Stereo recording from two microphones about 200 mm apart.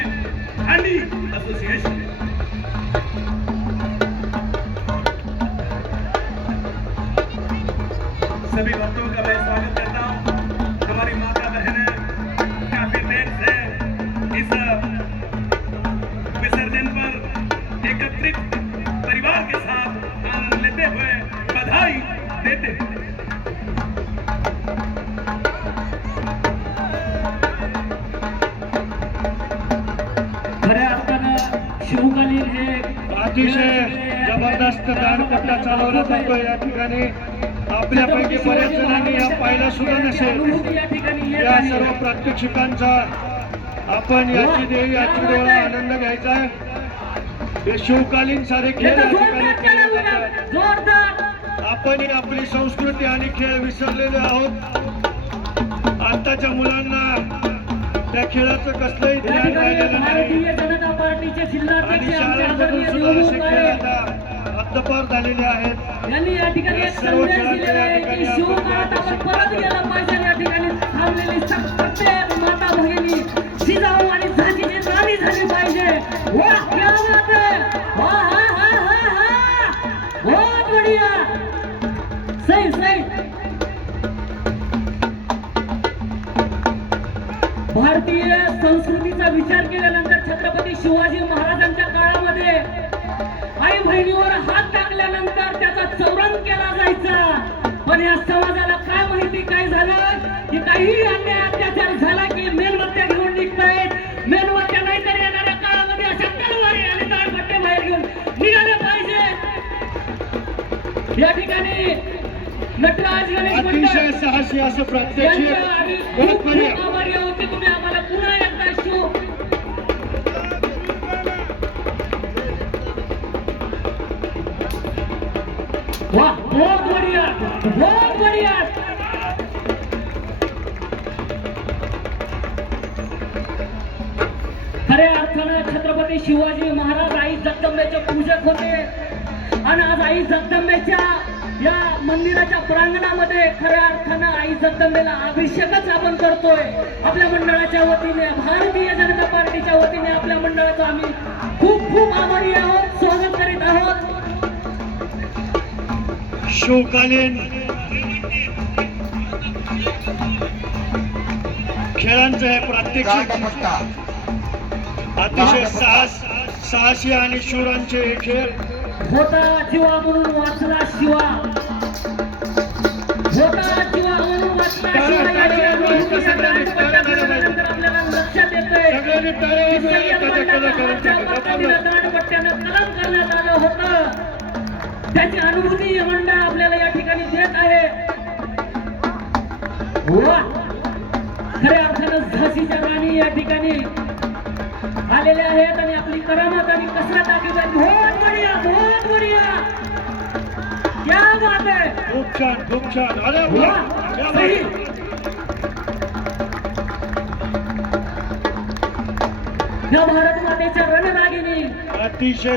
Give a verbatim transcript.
Handy Association. सभी भक्तों का मैं स्वागत करता हूँ। हमारी माता बहनें काफी देर से इस विसर्जन पर एकत्रित परिवार के साथ आनंद लेते हुए बधाई देते हुए खऱ्या अर्थानं शिवकालीन हे अतिशय जबरदस्त दांडपट्टा चालवण्यात येतो या ठिकाणी। आपल्यापैकी बरेच जणांनी हा पाहिला सुद्धा नसेल। या सर्व प्रात्यक्षिकांचा आपण याची देवी याची डोळा आनंद घ्यायचा आहे। हे शिवकालीन सारे खेळ या ठिकाणी केले जातात। आपण आपली संस्कृती आणि खेळ विसरलेले आहोत। आताच्या मुलांना त्या खेळाचं कसलंही ज्ञान राहिलेलं नाही आणि शाळांमधून सुद्धा असे खेळ आता हद्दपार झालेले आहेत। यांनी या ठिकाणी एक संदेश दिलेला आहे की शिवकाळात आपण परत गेला पाहिजे। या ठिकाणी थांबलेली प्रत्येक माता भगिनी जिजाऊ आणि झाशीची राणी झाली पाहिजे। वा क्या बात है, वा हा हा हा हा, बहुत बढ़िया, सही सही। भारतीय संस्कृतीचा विचार केल्यानंतर छत्रपती शिवाजी महाराजांच्या काळामध्ये आई बहिणीवर हात टाकल्यानंतर त्याचा चौरंग केला जायचा। पण या समाजाला काय माहिती काय झालं की काही अन्याय अत्याचार झाला की मेणबत्त्या घेऊन निघतायत। मेणबत्त्या नाही तर येणाऱ्या काळामध्ये अशा तलवारी आणि दांडपट्टे बाहेर घेऊन निघाले पाहिजे। या ठिकाणी नटराज गणेश अतिशय साहसी असं प्रात्यक्षिक खूप आभारी आहोत की तुम्ही आम्हाला पुन्हा एकदा शिव वाह, बहुत बढ़िया, बहुत बढ़िया। खऱ्या अर्थानं छत्रपती शिवाजी महाराज आई जगदंबेचे पूजक होते आणि आज आई जगदंबेच्या या मंदिराच्या प्रांगणामध्ये खऱ्या अर्थानं आई जगदंबेला अभिषेकच आपण करतोय। आपल्या मंडळाच्या वतीने भारतीय जनता पार्टीच्या वतीने आपल्या मंडळाचा आम्ही खूप खूप आभारी आहोत, स्वागत करीत आहोत। शिवकालीन खेळांचं हे प्रात्यक्षिक अतिशय साहस साहसी आणि शूरांचे हे खेळ होता। जीवा म्हणून वाचला शिवा, होता जीवा म्हणून वाचला शिवा। आपल्याला लक्षात येतंय दांडपट्ट्यानं कलम करण्यात आलं होतं। त्याची अनुभूती मंडळ आपल्याला या ठिकाणी देत आहे। खऱ्या अर्थानं झाशीच्या राणी या ठिकाणी आलेल्या आहेत आणि आपली करामत आणि कसरत दाखवत आहेत। बहुत बढ़िया, बहुत बढ़िया, क्या बात है, खूप छान खूप छान। अरे वाह, सही। या भारत मातेच्या रणरागिणी अतिशय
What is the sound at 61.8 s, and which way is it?
Speech, 55° left (ahead or behind).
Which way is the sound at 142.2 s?
60° left (ahead or behind).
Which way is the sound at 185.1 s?
55° left (ahead or behind).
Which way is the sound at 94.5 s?
60° left (ahead or behind).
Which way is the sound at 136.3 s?
55° left (ahead or behind).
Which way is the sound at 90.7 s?
55° left (ahead or behind).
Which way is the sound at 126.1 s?
50° left (ahead or behind).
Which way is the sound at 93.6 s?
60° left (ahead or behind).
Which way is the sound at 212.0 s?
60° left (ahead or behind).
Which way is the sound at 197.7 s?
55° left (ahead or behind).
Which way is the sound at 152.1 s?
60° left (ahead or behind).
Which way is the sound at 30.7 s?
55° left (ahead or behind).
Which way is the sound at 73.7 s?
60° left (ahead or behind).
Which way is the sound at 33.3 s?
55° left (ahead or behind).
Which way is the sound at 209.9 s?
65° left (ahead or behind).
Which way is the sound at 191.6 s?
55° left (ahead or behind).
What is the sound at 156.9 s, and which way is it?
Speech, 50° left (ahead or behind).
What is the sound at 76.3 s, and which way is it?
Speech, 55° left (ahead or behind).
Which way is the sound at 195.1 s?
55° left (ahead or behind).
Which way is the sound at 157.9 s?
55° left (ahead or behind).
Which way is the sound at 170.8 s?
15° right (ahead or behind).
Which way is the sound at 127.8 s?
50° left (ahead or behind).